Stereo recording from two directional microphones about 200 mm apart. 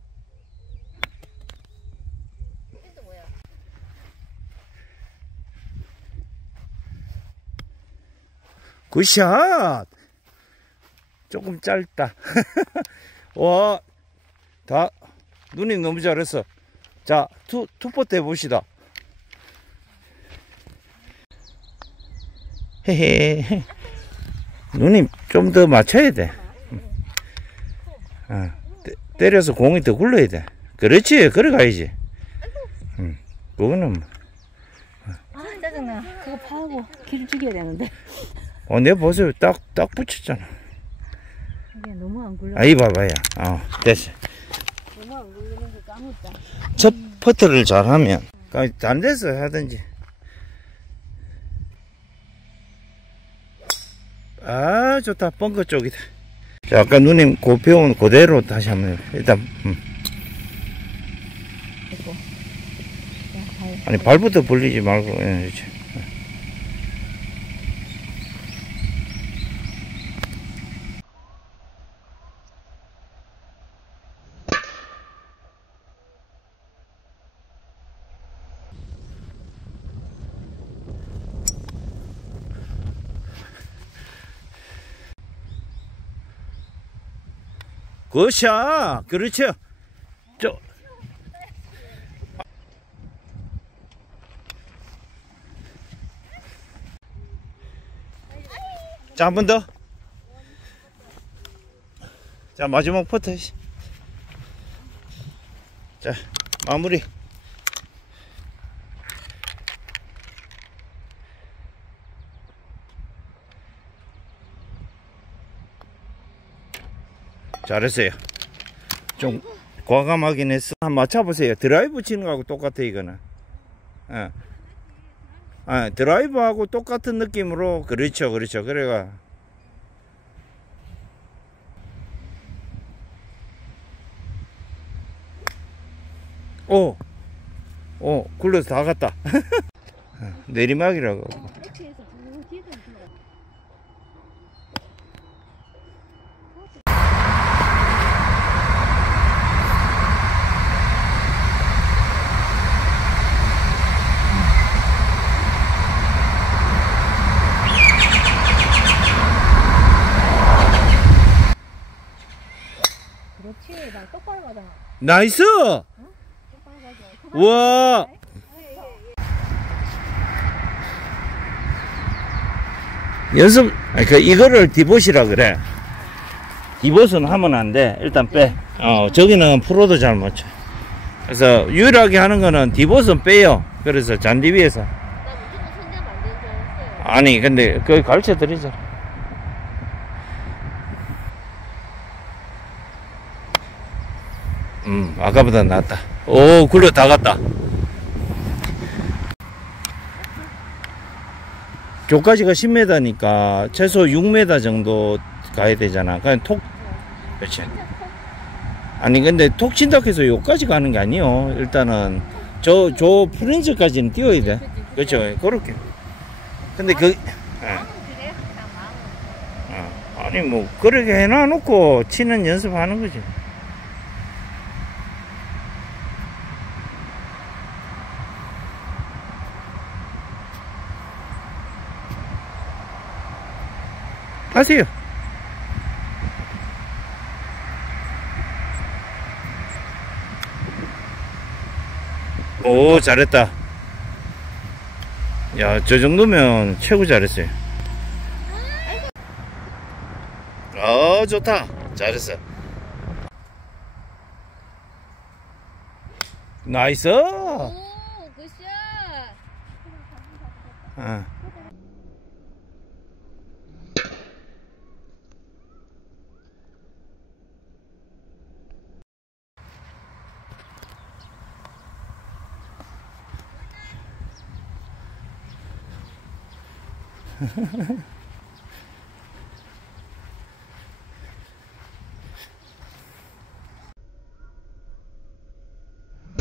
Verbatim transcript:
이게 뭐야? 굿샷! 조금 짧다. 와, 다, 누님 너무 잘했어. 자, 투, 투포트 해봅시다. 헤헤. 누님 좀 더 맞춰야 돼. 어, 때, 때려서 공이 더 굴러야 돼. 그렇지, 그래 가야지. 응, 그거는. 아, 짜증나. 그거 파고 길을 죽여야 되는데. 어, 내가 보세요. 딱, 딱 붙였잖아. 이게 너무 안 굴러. 아, 이 봐봐요. 어, 됐어. 너무 안 굴리는 거 까먹었다. 첫 퍼트를 잘하면, 안 돼서 하든지. 아, 좋다. 벙커 쪽이다. 자, 아까 누님 고 배운 그대로 다시 한번 해요. 일단, 음. 아니, 발부터 벌리지 말고, 예, 그렇지. 굿샷! 그렇죠. 저. 자, 한 번 더. 자, 마지막 퍼트. 자, 마무리. 잘했어요. 좀 과감하긴 했어. 한번 맞춰보세요. 드라이브 치는 거하고 똑같아, 이거는. 어. 아, 드라이브하고 똑같은 느낌으로. 그렇죠, 그렇죠. 그래가. 오, 오, 굴러서 다 갔다. 내리막이라고. 그렇지, 나 똑바로 가자. 나이스! 어? 똑바로 가자. 우와! 연습, 그러니까 이거를 디봇이라 그래. 디봇은 하면 안 돼. 일단 빼. 어, 저기는 프로도 잘 못 쳐. 그래서 유일하게 하는 거는 디봇은 빼요. 그래서 잔디 위에서. 나 무조건 손잡 안 되는 줄 알았어요. 아니, 근데 그거 가르쳐 드리잖아. 음, 아까보다 낫다. 오, 굴러 다 갔다. 교까지가 십 미터니까 최소 육 미터 정도 가야 되잖아. 그냥 톡, 그렇지. 아니, 근데 톡 친다고 해서 여기까지 가는 게 아니요. 일단은, 저, 저 프렌즈까지는 뛰어야 돼. 그렇죠. 그렇게. 근데 그, 예. 아니, 뭐, 그렇게 해놔놓고 치는 연습하는 거지. 하세요. 오, 잘했다. 야, 저 정도면 최고 잘했어요. 어, 좋다. 잘했어. 나이스. 오, 굿샷. 어.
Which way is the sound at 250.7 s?
Centre (ahead or behind).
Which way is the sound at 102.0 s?
30° right (ahead or behind).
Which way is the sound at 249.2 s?
Centre (ahead or behind).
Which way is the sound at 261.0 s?
10° left (ahead or behind).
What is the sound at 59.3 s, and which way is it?
Speech, 10° left (ahead or behind).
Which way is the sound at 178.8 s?
30° right (ahead or behind).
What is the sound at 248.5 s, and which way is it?
Vehicle, 55° left (ahead or behind).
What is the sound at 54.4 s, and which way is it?
Speech, 10° left (ahead or behind).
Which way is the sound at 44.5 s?
35° left (ahead or behind).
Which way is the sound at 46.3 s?
35° right (ahead or behind).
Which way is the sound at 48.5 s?
20° left (ahead or behind).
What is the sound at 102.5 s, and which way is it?
Speech, 10° right (ahead or behind).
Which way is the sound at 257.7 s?
45° left (ahead or behind).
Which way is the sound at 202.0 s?
20° left (ahead or behind).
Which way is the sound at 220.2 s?
10° left (ahead or behind).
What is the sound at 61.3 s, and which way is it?
Vehicle, 35° right (ahead or behind).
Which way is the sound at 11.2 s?
15° left (ahead or behind).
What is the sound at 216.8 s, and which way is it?
Speech, 15° left (ahead or behind).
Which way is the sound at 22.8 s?
5° left (ahead or behind).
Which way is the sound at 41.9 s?
30° right (ahead or behind).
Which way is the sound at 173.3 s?
20° left (ahead or behind).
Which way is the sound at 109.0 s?
15° left (ahead or behind).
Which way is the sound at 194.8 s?
Centre (ahead or behind).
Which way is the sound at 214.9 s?
25° left (ahead or behind).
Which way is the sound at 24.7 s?
15° left (ahead or behind).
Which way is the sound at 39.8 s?
Centre (ahead or behind).